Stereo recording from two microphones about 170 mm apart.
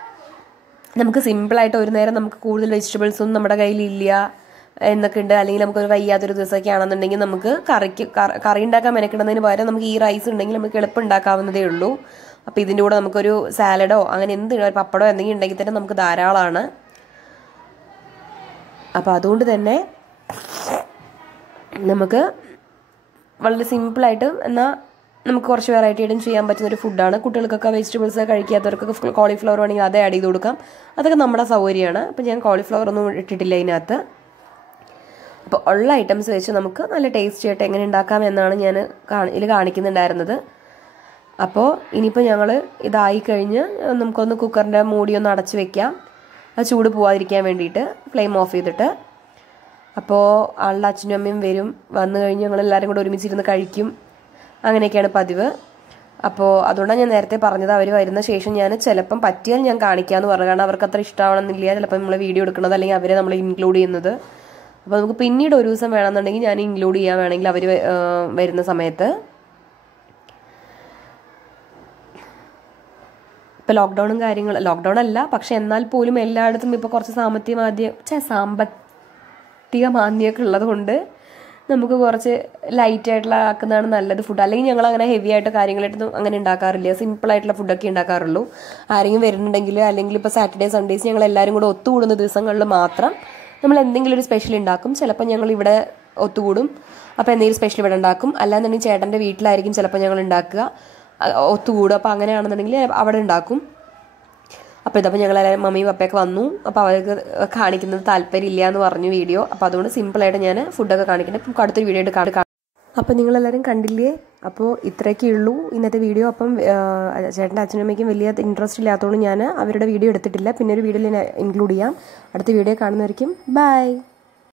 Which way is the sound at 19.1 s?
20° right (ahead or behind).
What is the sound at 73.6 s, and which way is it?
A woman's voice, 5° right (ahead or behind).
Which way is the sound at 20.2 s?
5° right (ahead or behind).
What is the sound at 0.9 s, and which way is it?
A woman's voice, centre (ahead or behind).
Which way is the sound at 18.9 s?
5° right (ahead or behind).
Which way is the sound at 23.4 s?
5° right (ahead or behind).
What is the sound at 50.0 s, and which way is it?
Speech, 10° right (ahead or behind).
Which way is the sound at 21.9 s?
10° right (ahead or behind).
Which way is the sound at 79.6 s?
5° right (ahead or behind).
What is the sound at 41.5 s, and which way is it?
Speech, 10° right (ahead or behind).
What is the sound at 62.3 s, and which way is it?
A woman's voice, 5° right (ahead or behind).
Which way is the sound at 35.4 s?
15° right (ahead or behind).